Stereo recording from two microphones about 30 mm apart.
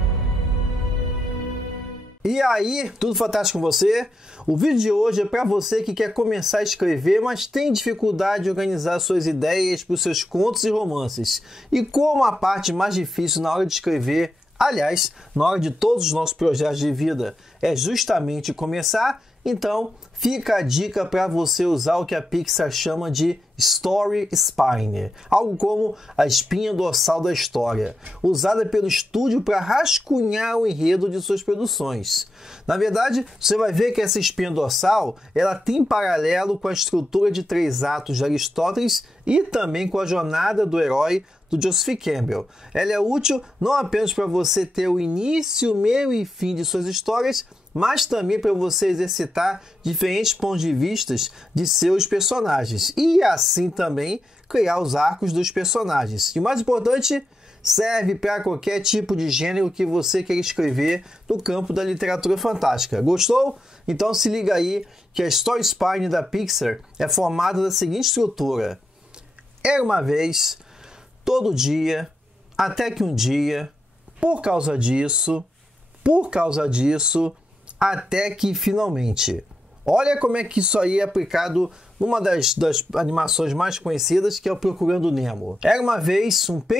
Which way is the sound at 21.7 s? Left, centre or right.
Centre.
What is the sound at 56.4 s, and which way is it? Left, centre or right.
Speech, centre.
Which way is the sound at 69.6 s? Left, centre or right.
Right.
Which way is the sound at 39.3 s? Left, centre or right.
Right.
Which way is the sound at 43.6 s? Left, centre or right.
Right.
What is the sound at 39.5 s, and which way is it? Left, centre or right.
Speech, centre.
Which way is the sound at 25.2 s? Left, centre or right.
Centre.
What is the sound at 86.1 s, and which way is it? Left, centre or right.
Speech, centre.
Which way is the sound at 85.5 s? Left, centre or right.
Right.